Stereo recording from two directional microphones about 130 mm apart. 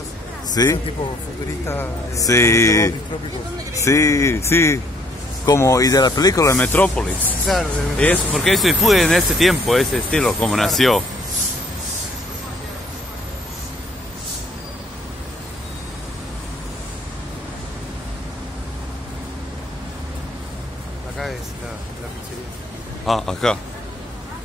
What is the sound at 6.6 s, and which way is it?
Speech, 10° left (ahead or behind).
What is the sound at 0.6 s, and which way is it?
Speech, 25° left (ahead or behind).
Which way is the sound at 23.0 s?
Centre (ahead or behind).